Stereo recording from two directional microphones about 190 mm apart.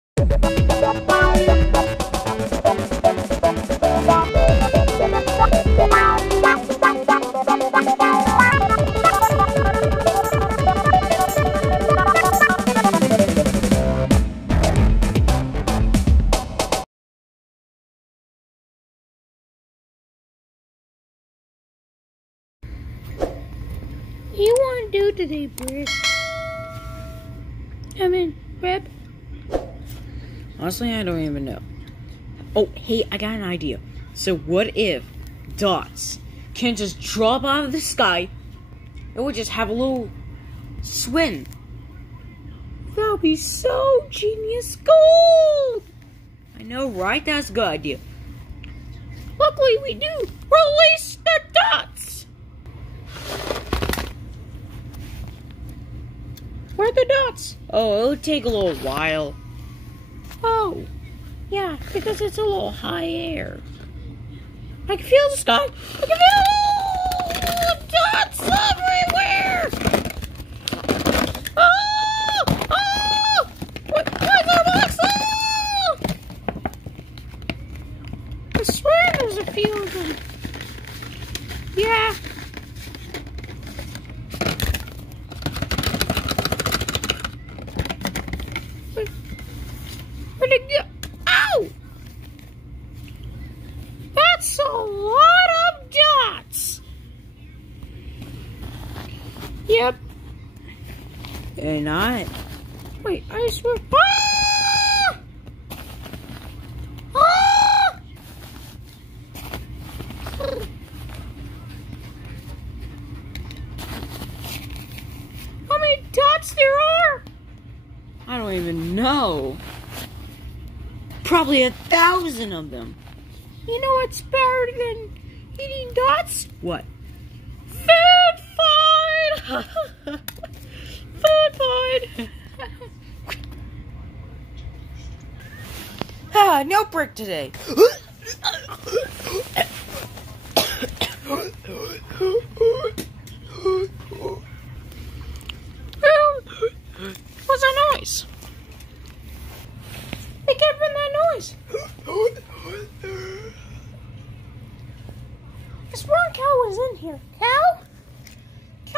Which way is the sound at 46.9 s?
10° left (ahead or behind).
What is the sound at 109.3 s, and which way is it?
Vehicle, 30° left (ahead or behind).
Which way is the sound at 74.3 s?
5° left (ahead or behind).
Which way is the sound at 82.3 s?
65° left (ahead or behind).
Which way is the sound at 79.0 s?
50° left (ahead or behind).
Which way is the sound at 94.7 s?
15° left (ahead or behind).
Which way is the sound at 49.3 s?
10° left (ahead or behind).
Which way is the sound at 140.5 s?
10° left (ahead or behind).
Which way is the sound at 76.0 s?
35° left (ahead or behind).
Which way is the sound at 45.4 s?
10° left (ahead or behind).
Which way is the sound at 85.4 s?
25° left (ahead or behind).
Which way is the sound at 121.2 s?
15° left (ahead or behind).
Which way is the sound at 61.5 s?
10° left (ahead or behind).